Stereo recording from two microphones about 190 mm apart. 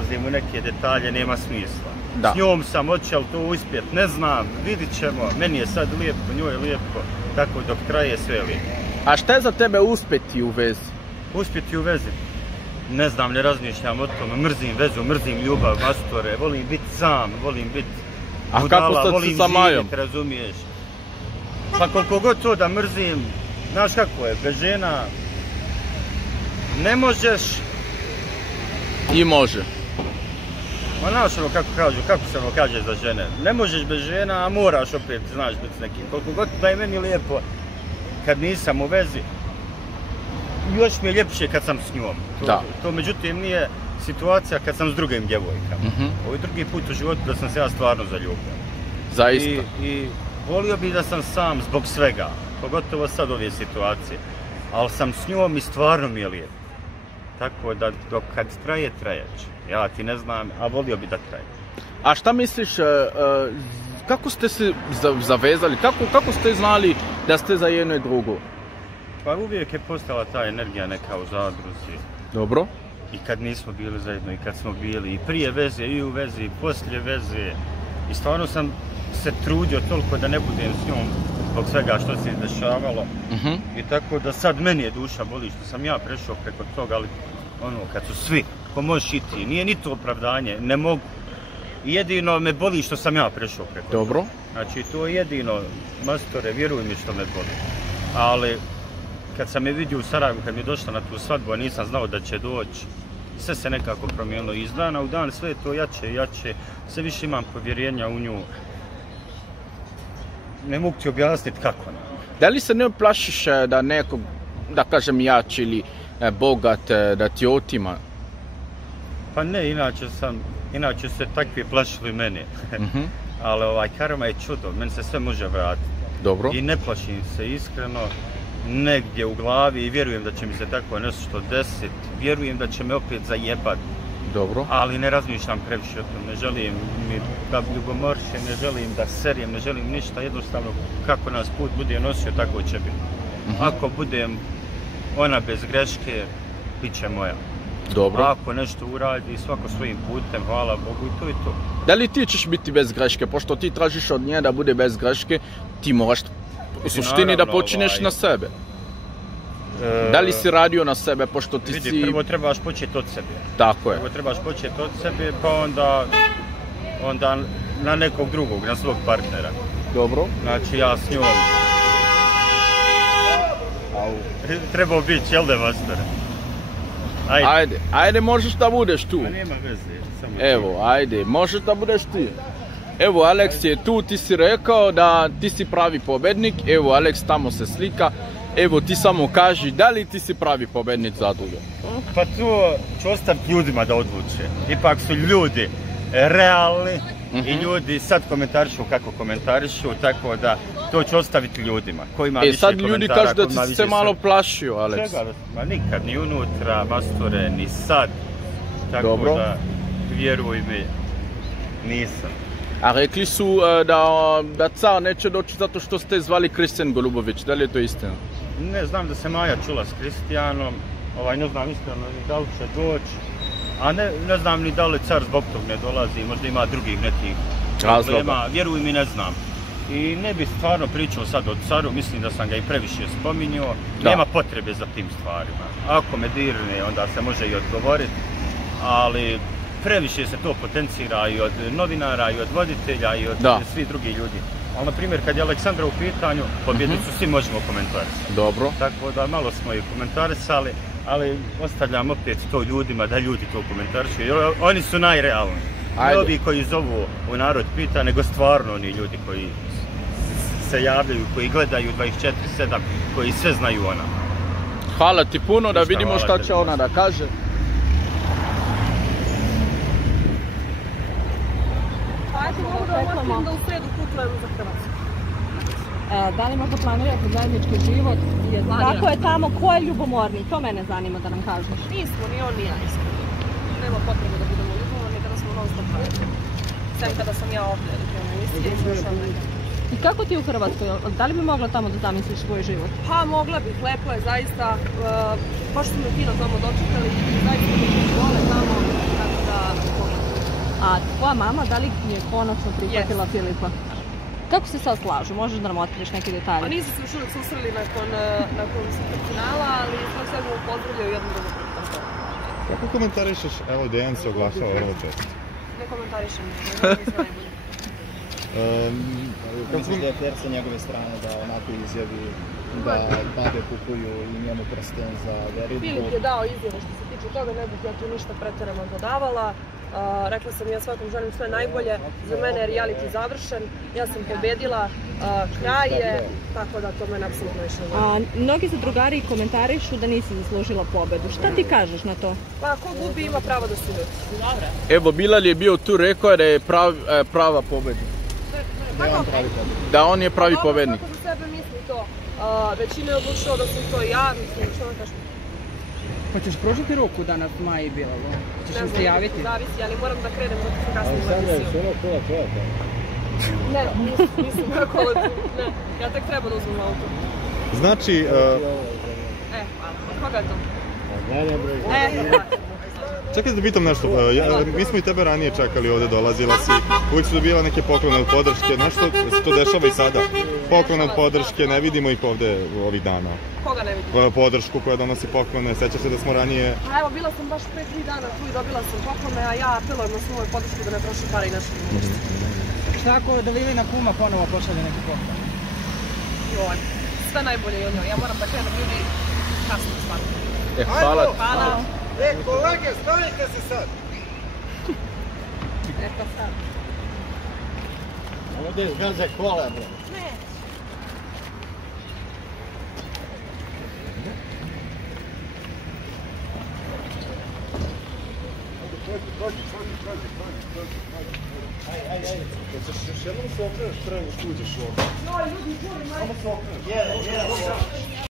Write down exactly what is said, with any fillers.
ulazim u neke detalje, nema smisla. Da. S njom sam odšao to uspjet, ne znam, vidit ćemo, meni je sad lijepo, njoj je lijepo, tako dok traje sve je lijepo. A šta je za tebe uspjeti u vezi? Uspjeti u vezi? Ne znam, ne razmišljam o tome, mrzim vezu, mrzim ljubav, mastore, volim biti sam, volim biti budala, volim živjeti, razumiješ. Pa koliko god to da mrzim, znaš kako je, bez žena ne možeš... I može. Ma znaš ono kako kažu, kako se ono kaže za žene, ne možeš bez žena, a moraš opet, znaš, biti s nekim. Koliko god da je meni lijepo kad nisam u vezi, još mi je ljepše kad sam s njom. To, da. To međutim nije situacija kad sam s drugim djevojkama. Mm-hmm. Ovo je drugi put u životu da sam se ja stvarno zaljubio. Zaista. I, i volio bih da sam sam zbog svega, pogotovo sad ove situacije. Ali sam s njom i stvarno mi je lijepo. Tako da dok kad traje, trajeće. Ja ti ne znam, a volio bi da traje. A šta misliš, uh, uh, kako ste se zavezali, kako, kako ste znali da ste za jedno i drugo? Pa uvijek je postala ta energija neka u zadruzi. Dobro. I kad nismo bili zajedno, i kad smo bili, i prije veze, i u vezi, i poslije veze. I stvarno sam se trudio toliko da ne budem s njom zbog svega što se dešavalo. Uh-huh. I tako da sad meni je duša boli što sam ja prešao preko toga, ali ono, kad su svi, ko možeš i ti, nije ni to opravdanje, ne mogu. Jedino me boli što sam ja prešao preko toga. Dobro. Znači, to je jedino, mastore, vjeruj mi što me boli. Ali, kad sam je vidio u Sarajevu, kad mi je došla na tu svadbu, a nisam znao da će doći, sve se nekako promijenilo iz dana u dan, sve je to jače i jače, sve više imam povjerenja u nju. Ne mogu ti objasniti kako. Ne. Da li se ne plašiš da nekog, da kažem jač ili bogat, da ti otima? Pa ne, inače sam, inače se takvi plašili mene. Mm-hmm. Ali ovaj, karma je čudo, meni se sve može vratiti. Dobro. I ne plašim se iskreno, negdje u glavi i vjerujem da će mi se tako nešto desiti. Vjerujem da će me opet zajebati. Dobro. Ali ne razmišljam previše o tom, ne želim da ljubomoršem, ne želim da serijem, ne želim ništa, jednostavno kako nas put bude nosio, tako će biti. Uh-huh. Ako budem ona bez greške, bit će moja. Dobro. Ako nešto uradi, svako svojim putem, hvala Bogu i to i to. Da li ti ćeš biti bez greške, pošto ti tražiš od nje da bude bez greške, ti moraš u suštini naravno, da počineš ovaj... na sebe. Da li si radio na sebe, pošto ti vidi, si... prvo trebaš početi od sebe. Tako je. Prvo trebaš početi od sebe, pa onda, onda na nekog drugog, na svog partnera. Dobro. Znači ja s njom... Au. Trebao biti, jel da, mastore? Ajde. Ajde, ajde, možeš da budeš tu. Ma nema veze, samo... Evo, ajde, možeš da budeš ti. Evo, Alex je tu, ti si rekao da ti si pravi pobednik. Evo, Alex tamo se slika. Evo, ti samo kaži, da li ti si pravi pobednik zadruge? Pa to ću ostaviti ljudima da odluče. Ipak su ljudi realni uh-huh. i ljudi sad komentarišu kako komentarišu, tako da to ću ostaviti ljudima. Ko ima e, više sad ljudi kažu da ti si se malo plašio, Alex. Čega? Ma nikad, ni unutra, mastore, ni sad. Tako dobro. Da, vjeruj mi, nisam. A rekli su da, da car neće doći zato što ste zvali Kristijan Golubović, da li je to istina? Ne, znam da se Maja čula s Kristijanom. Ovaj, ne znam iskreno ni da li će doći, a ne, ne znam ni da li car zbog tog ne dolazi, možda ima drugih nekih problema, vjeruj mi ne znam. I ne bi stvarno pričao sad o caru, mislim da sam ga i previše spominjao, nema potrebe za tim stvarima. Ako me dirne, onda se može i odgovoriti, ali previše se to potencira i od novinara, i od voditelja, i od svih drugih ljudi. Ali, na primjer, kad je Aleksandra u pitanju, pobjednicu svi možemo komentarisati. Dobro. Tako da malo smo i komentarisali, ali ostavljam opet to ljudima da ljudi to komentarišu, jer oni su najrealniji. Ne ovi koji zovu u narod pita, nego stvarno oni ljudi koji se javljaju, koji gledaju dvadeset četiri sedam, koji sve znaju ona. Hvala ti puno, da vidimo šta će ona da kaže. Ajde, mogu da omotim da u sredu putujemo za Hrvatsku. Da li možda planirate zajednički život? Kako je tamo, ko je ljubomorniji? To mene zanima da nam kažeš. Nismo, ni on ni ja iskreno. Nema potrebe da budemo ljubomorni kada smo non stop radili. Sem kada sam ja ovdje na emisiji i slušam neke. I kako ti u Hrvatskoj? Da li bi mogla tamo da zamisliš svoj život? Pa mogla bih, lepo je zaista. Baš su me fino tamo dočekali i zaista mi je vole tamo, tako da mogla. A tvoja mama, da li je konačno prihvatila Filipa? Kako se sad slažu? Možeš da nam otkriješ neke detalje? Nisu se još uvijek susreli nakon finala, ali sve sve mu pozdravljaju jednu drugu priliku. Kako komentarišeš, evo Dejan se oglašava vrlo često? Ne komentarišem, ne znam najbolje. Misliš da je fair sa njegove strane da onako izjavi da babe kupuju i njemu prsten za veritbu? Filip je dao izjavu što se tiče toga, ne bih ja tu ništa pretjerano dodavala. Rekla sam ja svakom želim sve najbolje, za mene je reality završen, ja sam pobedila, kraj je, tako da to mene apsolutno više ne. Mnogi zadrugari komentarišu da nisi zaslužila pobedu, šta ti kažeš na to? Pa ko gubi ima pravo da se ljuti. Evo Bilal je bio tu, rekao je da je prava pobeda. Da on je pravi pobednik. Kako za sebe misli to, većina je odlučila da sam to ja, mislim što vam kažem. Hoćeš pružiti ruku danas Maji Bilalu? Hoćeš mi se javiti? Ne znam, zavisi, ali moram da krenem zato što kasnije u emisiju. Ali sada je sve kola tvoja tamo? Ne, nisam na kola tu, ne. Ja tek treba da uzmem auto. Znači... E, hvala. Od koga je to? E, čekaj da pitam nešto. Mi smo i tebe ranije čekali ovde, dolazila si. Uvijek su dobila neke poklone od podrške. Znaš što se to dešava i sada? Poklone od podrške, ne vidimo ih ovde ovih dana. Koga ne vidimo? Podršku koja donosi poklone, sećaš se da smo ranije... A evo, bila sam baš pre tri dana tu i dobila sam poklone, a ja apelujem na svoju podršku da ne troši pare i nešto ništa. Šta ako Dalilina Kuma ponovo pošalje neki poklon? Joj, sve najbolje i od njoj, ja moram da krenem ljudi kasno stvarno. E, hvala. Hvala. E, kolege, stanite se sad! Eto sad. Ovdje izgaze kola, bre. Ne. Ajde, ajde, ajde. Hoćeš još jednom se okreneš prema što uđeš ovdje? No, ljudi, čuli, majde. Samo se okreneš. Jedan, jedan.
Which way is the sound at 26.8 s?
5° left (ahead or behind).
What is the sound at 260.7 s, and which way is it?
Speech, 10° left (ahead or behind).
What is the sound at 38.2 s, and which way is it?
Speech, 5° left (ahead or behind).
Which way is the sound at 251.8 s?
10° right (ahead or behind).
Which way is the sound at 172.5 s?
35° left (ahead or behind).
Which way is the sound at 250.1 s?
5° left (ahead or behind).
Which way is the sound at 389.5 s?
10° left (ahead or behind).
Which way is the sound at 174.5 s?
5° left (ahead or behind).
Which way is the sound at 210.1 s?
5° right (ahead or behind).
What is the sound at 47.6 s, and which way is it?
Speech, centre (ahead or behind).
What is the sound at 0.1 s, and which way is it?
A man's voice, 10° left (ahead or behind).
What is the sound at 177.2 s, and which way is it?
Speech, centre (ahead or behind).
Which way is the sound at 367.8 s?
60° left (ahead or behind).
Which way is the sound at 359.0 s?
60° left (ahead or behind).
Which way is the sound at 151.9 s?
5° left (ahead or behind).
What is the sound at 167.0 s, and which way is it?
Speech, 5° left (ahead or behind).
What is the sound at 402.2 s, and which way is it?
Speech, 15° right (ahead or behind).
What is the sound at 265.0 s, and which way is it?
Speech, 5° right (ahead or behind).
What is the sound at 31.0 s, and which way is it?
Speech, 5° left (ahead or behind).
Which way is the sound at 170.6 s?
5° left (ahead or behind).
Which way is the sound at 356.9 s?
60° left (ahead or behind).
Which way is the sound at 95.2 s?
10° left (ahead or behind).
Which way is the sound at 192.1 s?
10° left (ahead or behind).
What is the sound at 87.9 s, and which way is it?
Speech, 5° right (ahead or behind).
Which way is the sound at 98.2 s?
5° left (ahead or behind).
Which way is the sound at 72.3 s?
5° left (ahead or behind).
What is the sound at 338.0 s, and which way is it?
Speech, 35° right (ahead or behind).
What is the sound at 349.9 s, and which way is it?
Speech, 5° left (ahead or behind).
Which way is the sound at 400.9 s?
5° right (ahead or behind).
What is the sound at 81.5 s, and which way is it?
Speech, 5° left (ahead or behind).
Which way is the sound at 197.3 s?
5° right (ahead or behind).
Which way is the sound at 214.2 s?
5° left (ahead or behind).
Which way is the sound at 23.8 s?
10° left (ahead or behind).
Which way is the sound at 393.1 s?
65° left (ahead or behind).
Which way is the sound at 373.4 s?
45° left (ahead or behind).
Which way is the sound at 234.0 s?
Centre (ahead or behind).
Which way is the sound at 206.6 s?
10° right (ahead or behind).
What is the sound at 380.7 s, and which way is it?
Speech, 45° left (ahead or behind).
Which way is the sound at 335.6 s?
5° left (ahead or behind).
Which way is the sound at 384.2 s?
50° left (ahead or behind).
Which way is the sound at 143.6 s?
5° left (ahead or behind).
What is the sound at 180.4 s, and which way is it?
Speech, 5° right (ahead or behind).